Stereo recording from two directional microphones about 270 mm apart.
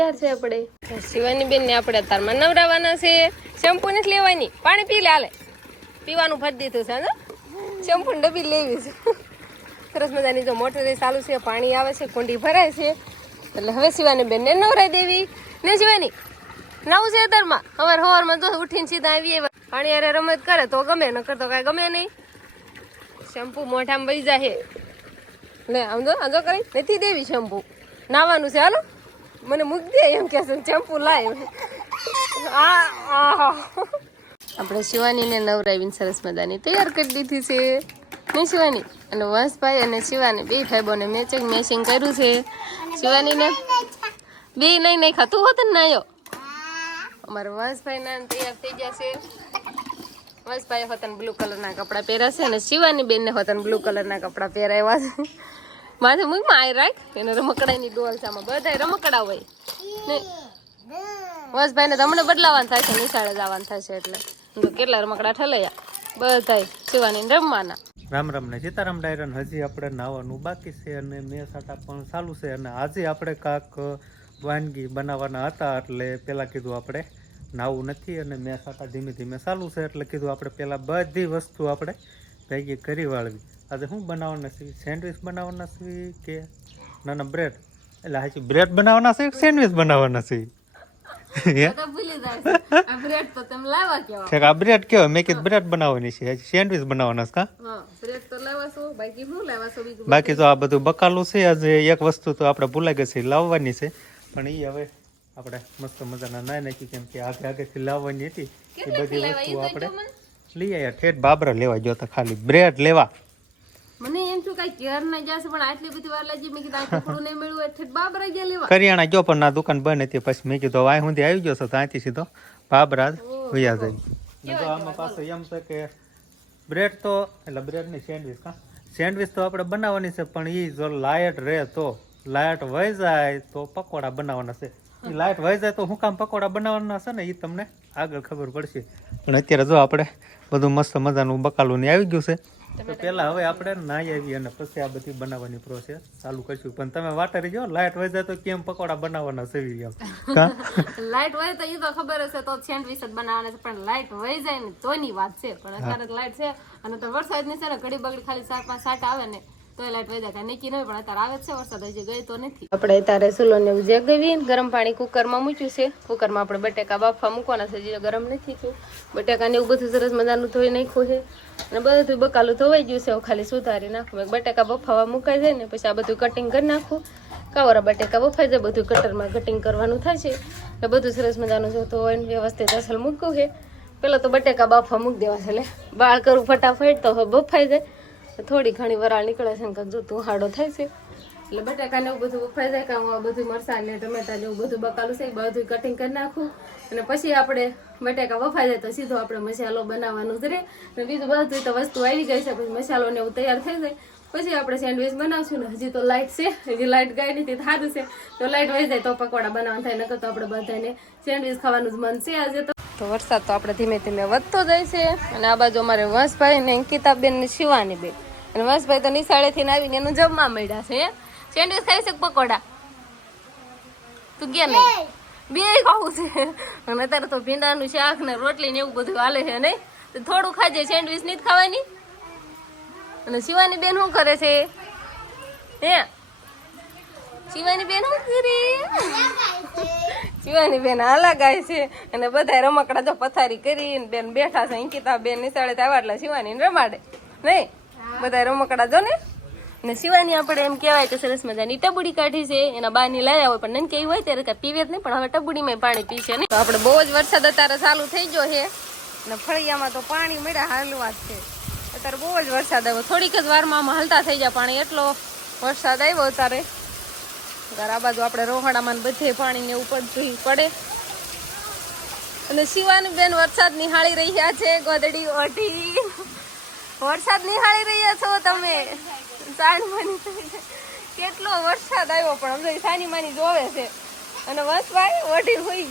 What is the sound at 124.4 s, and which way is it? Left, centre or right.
Speech, right.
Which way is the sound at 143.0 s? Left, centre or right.
Centre.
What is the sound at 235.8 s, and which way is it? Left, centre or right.
Speech, centre.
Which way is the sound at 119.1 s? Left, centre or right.
Centre.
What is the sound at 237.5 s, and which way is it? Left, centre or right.
A woman's voice, centre.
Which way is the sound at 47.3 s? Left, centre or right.
Centre.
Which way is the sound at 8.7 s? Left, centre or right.
Centre.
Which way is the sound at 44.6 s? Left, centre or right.
Centre.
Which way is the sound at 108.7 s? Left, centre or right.
Right.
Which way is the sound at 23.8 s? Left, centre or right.
Centre.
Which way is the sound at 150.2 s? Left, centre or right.
Centre.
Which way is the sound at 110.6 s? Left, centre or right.
Centre.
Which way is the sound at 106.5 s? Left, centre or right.
Centre.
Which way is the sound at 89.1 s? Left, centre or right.
Centre.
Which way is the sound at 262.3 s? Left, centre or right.
Centre.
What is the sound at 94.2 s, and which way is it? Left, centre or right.
Speech, centre.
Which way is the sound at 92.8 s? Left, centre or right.
Centre.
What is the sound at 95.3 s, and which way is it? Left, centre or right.
Speech, centre.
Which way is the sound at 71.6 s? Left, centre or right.
Centre.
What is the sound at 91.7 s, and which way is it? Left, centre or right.
Speech, centre.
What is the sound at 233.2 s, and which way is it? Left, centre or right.
A woman's voice, centre.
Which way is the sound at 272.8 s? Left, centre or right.
Centre.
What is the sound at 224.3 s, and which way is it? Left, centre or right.
A woman's voice, centre.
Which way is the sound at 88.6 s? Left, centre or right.
Centre.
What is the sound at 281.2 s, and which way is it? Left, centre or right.
A woman's voice, centre.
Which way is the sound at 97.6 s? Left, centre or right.
Centre.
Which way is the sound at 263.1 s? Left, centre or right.
Centre.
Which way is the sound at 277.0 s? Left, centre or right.
Centre.